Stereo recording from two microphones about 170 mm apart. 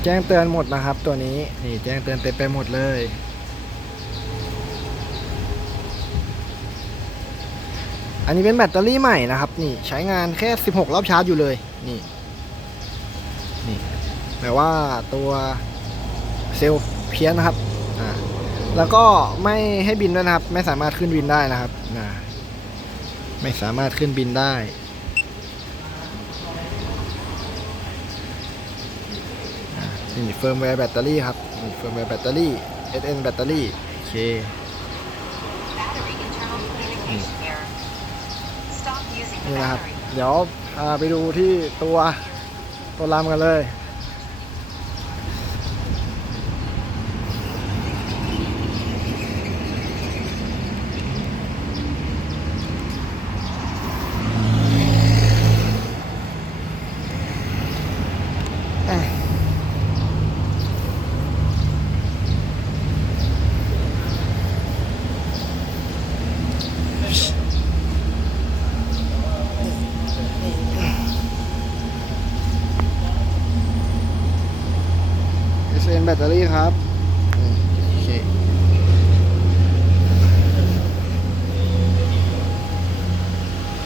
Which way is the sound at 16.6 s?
Centre (ahead or behind).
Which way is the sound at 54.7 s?
50° right (ahead or behind).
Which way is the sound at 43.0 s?
10° right (ahead or behind).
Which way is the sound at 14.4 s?
Centre (ahead or behind).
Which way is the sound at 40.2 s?
5° right (ahead or behind).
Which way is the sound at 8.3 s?
10° right (ahead or behind).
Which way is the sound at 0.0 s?
10° right (ahead or behind).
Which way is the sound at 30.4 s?
5° left (ahead or behind).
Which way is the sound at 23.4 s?
5° right (ahead or behind).